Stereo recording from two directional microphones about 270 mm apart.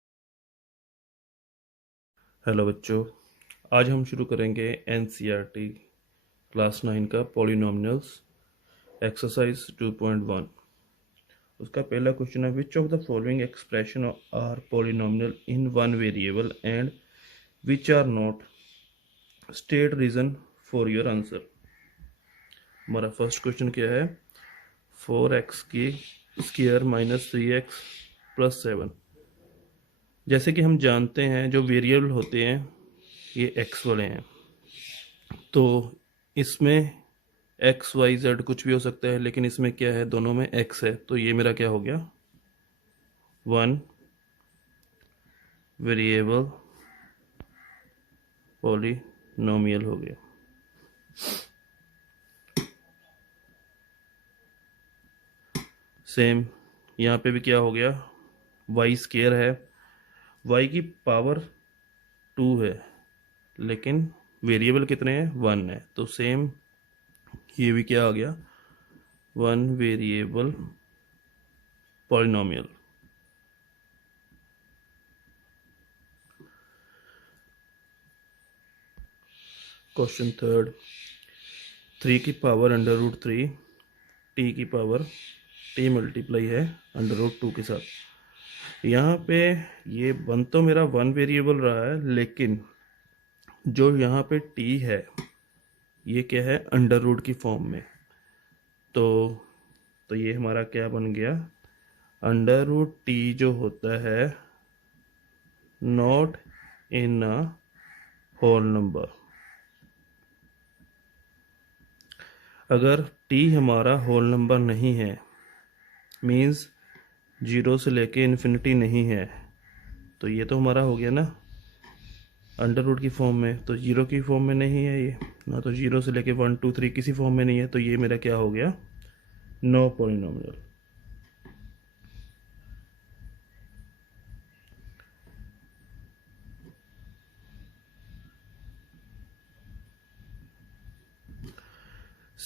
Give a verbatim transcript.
Hello बच्चों, आज हम शुरू करेंगे एनसीईआरटी क्लास नाइन का polynomials exercise two point one. उसका पहला क्वेश्चन है, which of the following expression are polynomial in one variable and which are not, state reason for your answer. हमारा फर्स्ट क्वेश्चन क्या है, फोर एक्स की square minus three x plus seven. जैसे कि हम जानते हैं जो वेरिएबल होते हैं ये एक्स वाले हैं, तो इसमें एक्स वाई जेड कुछ भी हो सकता है, लेकिन इसमें क्या है, दोनों में एक्स है, तो ये मेरा क्या हो गया, वन वेरिएबल पॉलिनोमियल हो गया। सेम यहाँ पे भी क्या हो गया, वाई स्क्वायर है, y की पावर टू है लेकिन वेरिएबल कितने हैं, वन है, तो सेम ये भी क्या आ गया, one variable polynomial. Question third, three की power under root three, T की पावर टी मल्टीप्लाई है अंडर रूट टू के साथ। यहाँ पे ये वन तो मेरा वन वेरिएबल रहा है, लेकिन जो यहाँ पे टी है ये क्या है, अंडर रूट की फॉर्म में, तो तो ये हमारा क्या बन गया, अंडर रूट टी जो होता है not in a whole number. अगर टी हमारा होल नंबर नहीं है, मीन्स जीरो से लेके इन्फिनिटी नहीं है, तो ये तो हमारा हो गया ना अंडर रूट की फॉर्म में, तो जीरो की फॉर्म में नहीं है ये ना, तो जीरो से लेके वन टू थ्री किसी फॉर्म में नहीं है, तो ये मेरा क्या हो गया, नो पॉलिनोमियल।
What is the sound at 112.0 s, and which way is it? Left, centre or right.
Speech, right.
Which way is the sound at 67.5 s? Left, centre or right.
Right.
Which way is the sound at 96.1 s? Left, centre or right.
Right.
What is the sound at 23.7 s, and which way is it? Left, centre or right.
Speech, right.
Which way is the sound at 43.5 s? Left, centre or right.
Right.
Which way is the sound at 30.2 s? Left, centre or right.
Right.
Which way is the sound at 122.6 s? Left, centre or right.
Right.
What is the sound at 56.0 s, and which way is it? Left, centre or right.
Speech, right.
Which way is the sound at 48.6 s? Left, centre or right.
Right.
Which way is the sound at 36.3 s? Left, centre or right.
Right.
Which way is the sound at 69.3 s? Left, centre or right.
Right.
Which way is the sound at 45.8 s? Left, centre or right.
Right.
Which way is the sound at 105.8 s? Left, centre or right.
Right.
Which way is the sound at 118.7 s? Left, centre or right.
Right.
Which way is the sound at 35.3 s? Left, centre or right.
Right.